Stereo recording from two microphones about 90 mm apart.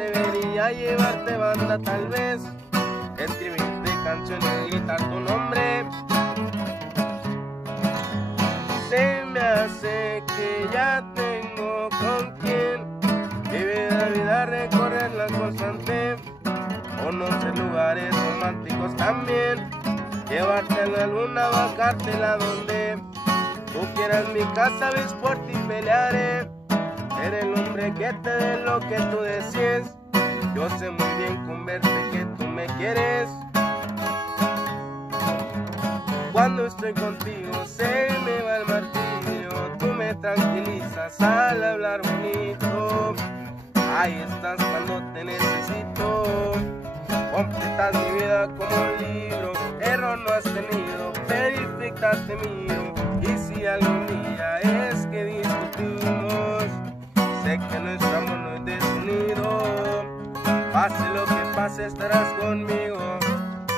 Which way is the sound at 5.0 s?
20° left (ahead or behind).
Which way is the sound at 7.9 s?
35° right (ahead or behind).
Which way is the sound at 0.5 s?
Centre (ahead or behind).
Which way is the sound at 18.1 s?
40° right (ahead or behind).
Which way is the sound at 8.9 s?
Centre (ahead or behind).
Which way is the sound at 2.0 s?
5° left (ahead or behind).